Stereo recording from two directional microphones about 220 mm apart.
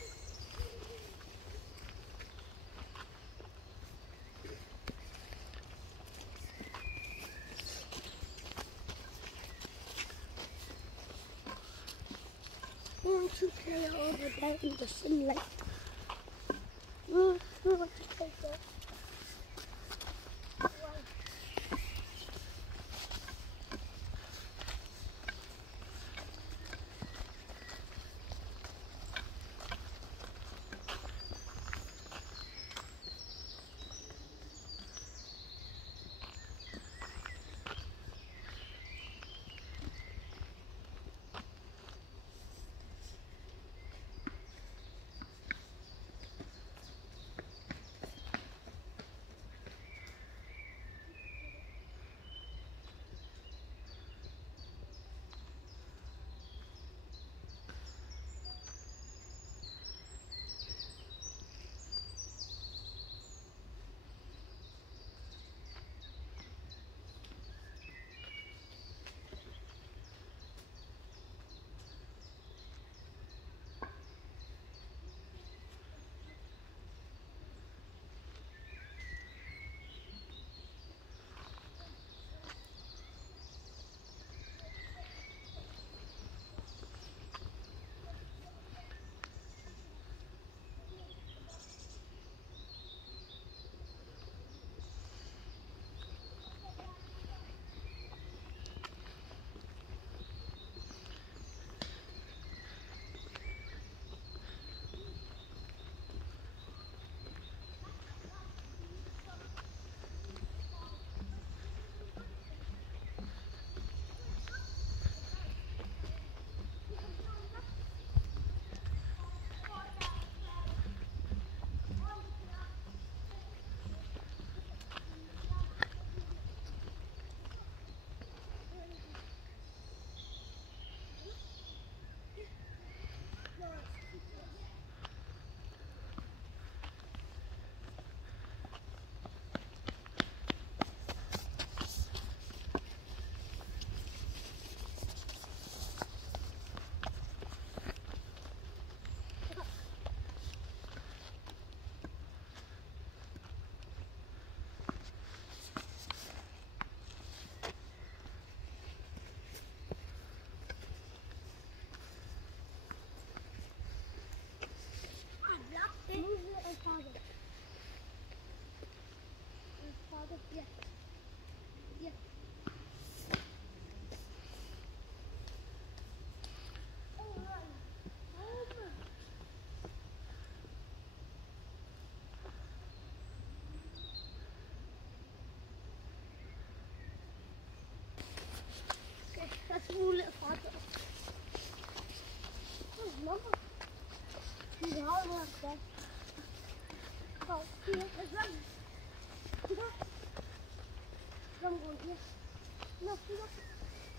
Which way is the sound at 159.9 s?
45° left (ahead or behind).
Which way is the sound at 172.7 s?
25° left (ahead or behind).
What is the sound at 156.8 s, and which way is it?
Walk, 25° left (ahead or behind).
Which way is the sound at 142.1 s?
25° right (ahead or behind).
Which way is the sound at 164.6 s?
30° left (ahead or behind).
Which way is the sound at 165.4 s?
50° left (ahead or behind).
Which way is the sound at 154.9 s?
5° left (ahead or behind).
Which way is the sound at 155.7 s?
5° right (ahead or behind).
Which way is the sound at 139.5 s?
Centre (ahead or behind).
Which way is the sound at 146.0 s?
15° right (ahead or behind).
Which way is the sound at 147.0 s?
5° right (ahead or behind).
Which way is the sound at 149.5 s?
5° right (ahead or behind).